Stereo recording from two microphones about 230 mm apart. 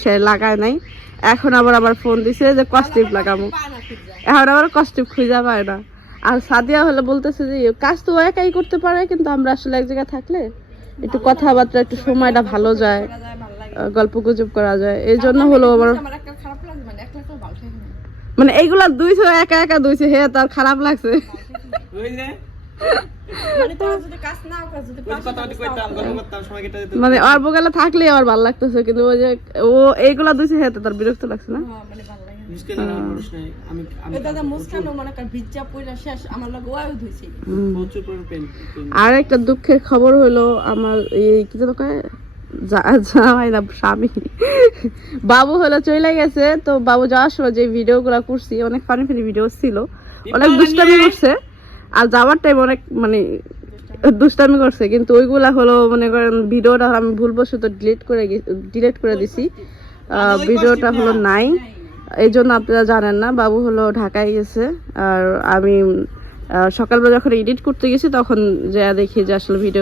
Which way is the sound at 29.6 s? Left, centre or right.
Centre.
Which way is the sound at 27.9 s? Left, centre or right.
Centre.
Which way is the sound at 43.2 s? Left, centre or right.
Centre.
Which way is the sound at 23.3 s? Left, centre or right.
Centre.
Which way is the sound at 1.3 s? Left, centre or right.
Centre.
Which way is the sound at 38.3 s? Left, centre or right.
Centre.